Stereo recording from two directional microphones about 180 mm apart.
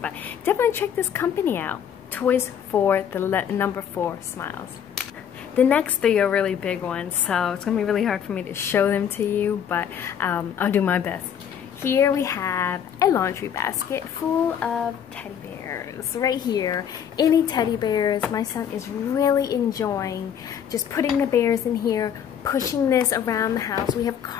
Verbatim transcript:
But definitely check this company out. Toys for the number four smiles. The next three are really big ones, so it's gonna be really hard for me to show them to you, but um, I'll do my best. Here we have a laundry basket full of teddy bears. Right here, any teddy bears. My son is really enjoying just putting the bears in here, pushing this around the house. We have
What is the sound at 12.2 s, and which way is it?
Speech, 15° left (ahead or behind).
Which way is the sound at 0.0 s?
10° left (ahead or behind).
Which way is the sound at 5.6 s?
10° left (ahead or behind).